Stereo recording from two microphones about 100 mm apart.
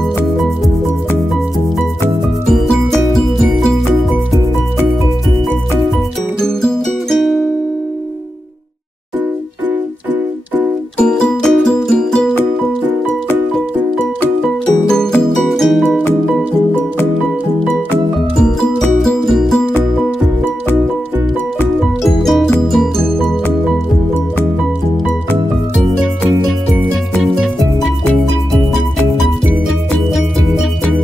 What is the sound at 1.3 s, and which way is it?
Music, centre (ahead or behind).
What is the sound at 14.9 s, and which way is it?
Music, 5° left (ahead or behind).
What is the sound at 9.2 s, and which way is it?
Music, 15° right (ahead or behind).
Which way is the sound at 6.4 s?
5° left (ahead or behind).